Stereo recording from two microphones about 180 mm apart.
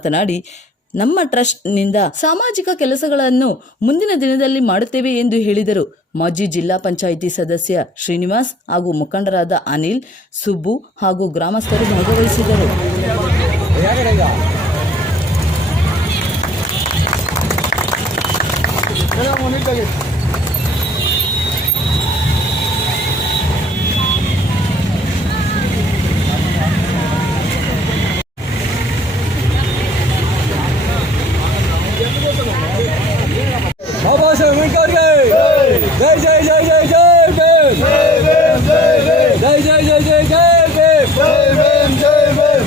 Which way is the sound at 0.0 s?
40° left (ahead or behind).